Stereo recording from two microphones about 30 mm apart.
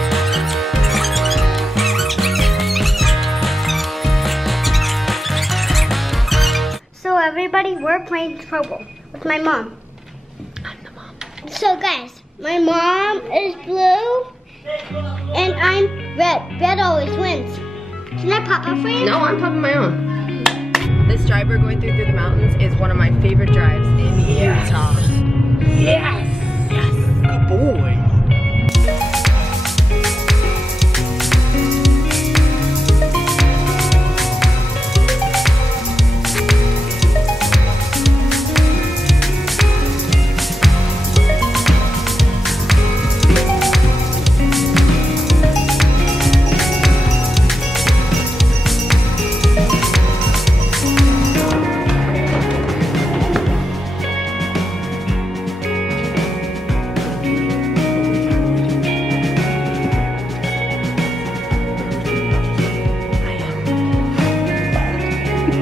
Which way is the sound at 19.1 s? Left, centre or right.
Centre.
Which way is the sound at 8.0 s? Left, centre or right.
Centre.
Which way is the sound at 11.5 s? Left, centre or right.
Centre.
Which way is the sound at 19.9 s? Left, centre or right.
Centre.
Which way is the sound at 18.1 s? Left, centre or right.
Centre.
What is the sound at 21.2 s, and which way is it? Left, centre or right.
Speech, centre.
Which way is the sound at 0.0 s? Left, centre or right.
Centre.